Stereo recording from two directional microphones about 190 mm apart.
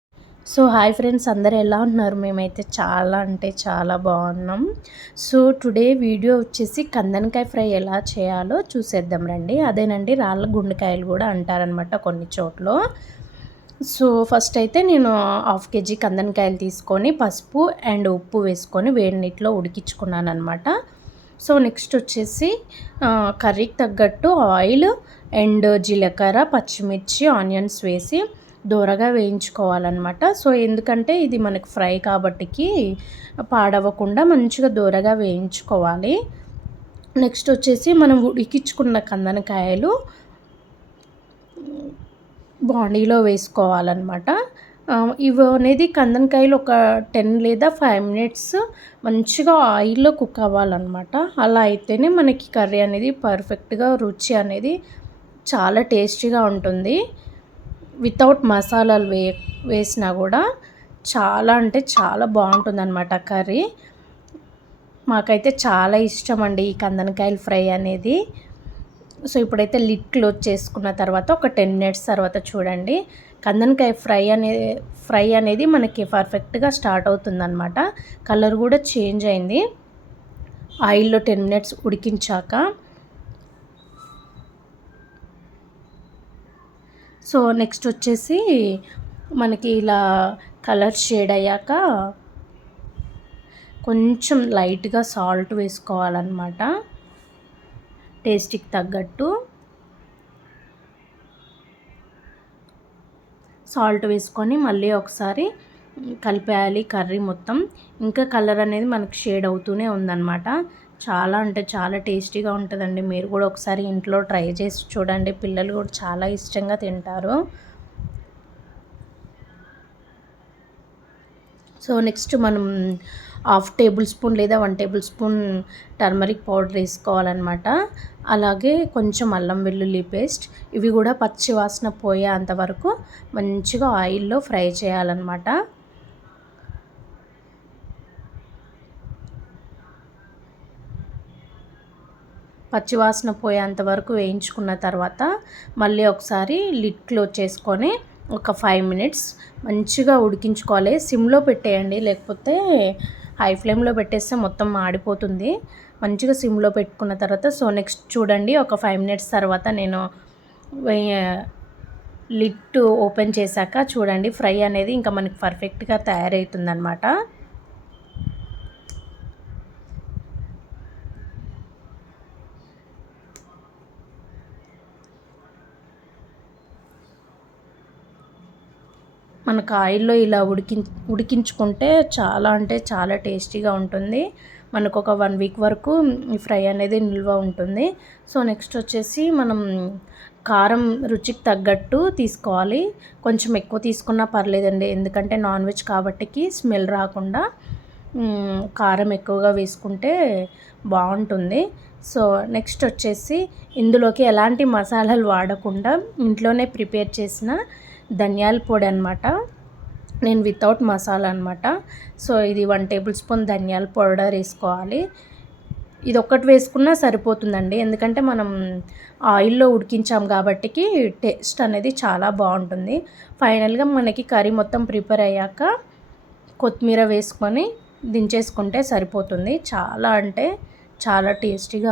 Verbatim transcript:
So hi friends, అందరూ ఎలా ఉన్నారు? మేమైతే చాలా అంటే చాలా బాగున్నాం. సో టుడే వీడియో వచ్చేసి కందనకాయ ఫ్రై ఎలా చేయాలో చూసేద్దాం రండి. అదేనండి రాళ్ళ గుండెకాయలు కూడా అంటారనమాట కొన్ని చోట్ల. సో ఫస్ట్ అయితే నేను హాఫ్ కేజీ కందనకాయలు తీసుకొని పసుపు అండ్ ఉప్పు వేసుకొని వేడి నీటిలో ఉడికించుకున్నాను అనమాట. సో నెక్స్ట్ వచ్చేసి కర్రీకి తగ్గట్టు ఆయిల్ అండ్ జీలకర్ర, పచ్చిమిర్చి, ఆనియన్స్ వేసి దూరగా వేయించుకోవాలన్నమాట. సో ఎందుకంటే ఇది మనకు ఫ్రై కాబట్టికి పాడవకుండా మంచిగా దూరగా వేయించుకోవాలి. నెక్స్ట్ వచ్చేసి మనం ఉడికించుకున్న కందనకాయలు బాండీలో వేసుకోవాలన్నమాట. ఇవి అనేది కందనకాయలు ఒక టెన్ లేదా ఫైవ్ మినిట్స్ మంచిగా ఆయిల్లో కుక్ అవ్వాలన్నమాట. అలా అయితేనే మనకి కర్రీ అనేది పర్ఫెక్ట్గా రుచి అనేది చాలా టేస్టీగా ఉంటుంది. వితౌట్ మసాలాలు వే వేసినా కూడా చాలా అంటే చాలా బాగుంటుంది అనమాట కర్రీ. మాకైతే చాలా ఇష్టం అండి ఈ కందనకాయల ఫ్రై అనేది. సో ఇప్పుడైతే లిడ్ క్లోజ్ చేసుకున్న తర్వాత ఒక టెన్ మినిట్స్ తర్వాత చూడండి, కందనకాయ ఫ్రై అనే ఫ్రై అనేది మనకి పర్ఫెక్ట్గా స్టార్ట్ అవుతుంది అనమాట. కలర్ కూడా చేంజ్ అయింది ఆయిల్లో టెన్ మినిట్స్ ఉడికించాక. సో నెక్స్ట్ వచ్చేసి మనకి ఇలా కలర్ షేడ్ అయ్యాక కొంచెం లైట్గా సాల్ట్ వేసుకోవాలన్నమాట టేస్ట్కి తగ్గట్టు. సాల్ట్ వేసుకొని మళ్ళీ ఒకసారి కలిపేయాలి కర్రీ మొత్తం. ఇంకా కలర్ అనేది మనకి షేడ్ అవుతూనే ఉందన్నమాట. చాలా అంటే చాలా టేస్టీగా ఉంటుందండి. మీరు కూడా ఒకసారి ఇంట్లో ట్రై చేసి చూడండి, పిల్లలు కూడా చాలా ఇష్టంగా తింటారు. సో నెక్స్ట్ మనం హాఫ్ టేబుల్ స్పూన్ లేదా one table spoon turmeric powder వేసుకోవాలన్నమాట. అలాగే కొంచెం అల్లం వెల్లుల్లి పేస్ట్, ఇవి కూడా పచ్చి వాసన పోయే అంతవరకు మంచిగా ఆయిల్లో ఫ్రై చేయాలన్నమాట. పచ్చివాసన పోయేంత వరకు వేయించుకున్న తర్వాత మళ్ళీ ఒకసారి లిడ్ క్లోజ్ చేసుకొని ఒక ఫైవ్ మినిట్స్ మంచిగా ఉడికించుకోవాలి. సిమ్లో పెట్టేయండి, లేకపోతే హై ఫ్లేమ్లో పెట్టేస్తే మొత్తం మాడిపోతుంది. మంచిగా సిమ్లో పెట్టుకున్న తర్వాత సో నెక్స్ట్ చూడండి, ఒక ఫైవ్ మినిట్స్ తర్వాత నేను లిడ్ ఓపెన్ చేశాక చూడండి ఫ్రై అనేది ఇంకా మనకి పర్ఫెక్ట్గా తయారవుతుందన్నమాట. మనకు ఆయిల్లో ఇలా ఉడికి ఉడికించుకుంటే చాలా అంటే చాలా టేస్టీగా ఉంటుంది. మనకు ఒక వన్ వీక్ వరకు ఈ ఫ్రై అనేది నిల్వ ఉంటుంది. సో నెక్స్ట్ వచ్చేసి మనం కారం రుచికి తగ్గట్టు తీసుకోవాలి. కొంచెం ఎక్కువ తీసుకున్నా పర్లేదండి, ఎందుకంటే నాన్ వెజ్ కాబట్టికి స్మెల్ రాకుండా కారం ఎక్కువగా వేసుకుంటే బాగుంటుంది. సో నెక్స్ట్ వచ్చేసి ఇందులోకి ఎలాంటి మసాలాలు వాడకుండా ఇంట్లోనే ప్రిపేర్ చేసిన ధనియాల పొడి అనమాట. నేను వితౌట్ మసాలా అనమాట. సో ఇది వన్ టేబుల్ స్పూన్ ధనియాల పౌడర్ వేసుకోవాలి. ఇది ఒక్కటి వేసుకున్నా సరిపోతుందండి, ఎందుకంటే మనం ఆయిల్లో ఉడికించాం కాబట్టికి టేస్ట్ అనేది చాలా బాగుంటుంది. ఫైనల్గా మనకి కర్రీ మొత్తం ప్రిపేర్ అయ్యాక కొత్తిమీర వేసుకొని దించేసుకుంటే సరిపోతుంది. చాలా అంటే చాలా టేస్టీగా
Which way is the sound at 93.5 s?
15° right (ahead or behind).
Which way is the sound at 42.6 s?
15° right (ahead or behind).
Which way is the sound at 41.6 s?
10° right (ahead or behind).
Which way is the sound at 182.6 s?
15° right (ahead or behind).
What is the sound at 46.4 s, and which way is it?
A woman's voice, 15° right (ahead or behind).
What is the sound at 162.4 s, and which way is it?
A woman's voice, 10° right (ahead or behind).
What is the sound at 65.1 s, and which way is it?
A woman's voice, 20° right (ahead or behind).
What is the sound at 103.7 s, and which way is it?
A woman's voice, 10° right (ahead or behind).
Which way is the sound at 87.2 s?
15° right (ahead or behind).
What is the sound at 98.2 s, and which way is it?
A woman's voice, 10° right (ahead or behind).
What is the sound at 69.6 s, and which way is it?
A woman's voice, 15° right (ahead or behind).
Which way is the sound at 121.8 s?
15° right (ahead or behind).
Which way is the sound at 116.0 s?
20° right (ahead or behind).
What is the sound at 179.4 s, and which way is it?
A woman's voice, 15° right (ahead or behind).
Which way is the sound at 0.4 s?
25° right (ahead or behind).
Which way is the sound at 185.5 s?
10° right (ahead or behind).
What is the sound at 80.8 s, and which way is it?
A woman's voice, 15° right (ahead or behind).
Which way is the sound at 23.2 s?
15° right (ahead or behind).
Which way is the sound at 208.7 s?
15° right (ahead or behind).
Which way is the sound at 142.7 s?
15° right (ahead or behind).